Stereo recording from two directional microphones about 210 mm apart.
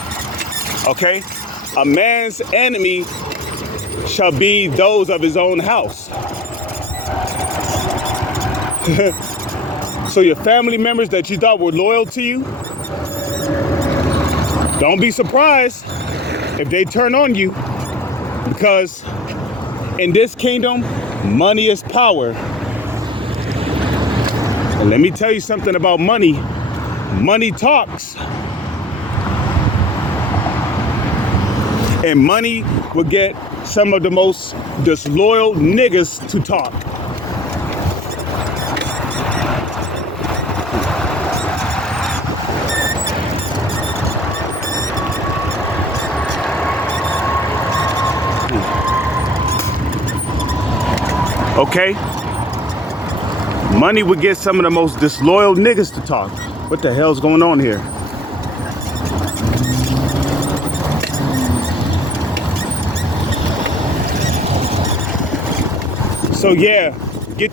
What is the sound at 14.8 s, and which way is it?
Speech, 45° left (ahead or behind).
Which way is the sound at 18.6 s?
40° left (ahead or behind).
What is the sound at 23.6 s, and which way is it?
Vehicle, 25° right (ahead or behind).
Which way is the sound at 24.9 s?
35° left (ahead or behind).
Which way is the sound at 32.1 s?
35° left (ahead or behind).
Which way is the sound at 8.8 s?
35° left (ahead or behind).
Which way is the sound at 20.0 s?
30° left (ahead or behind).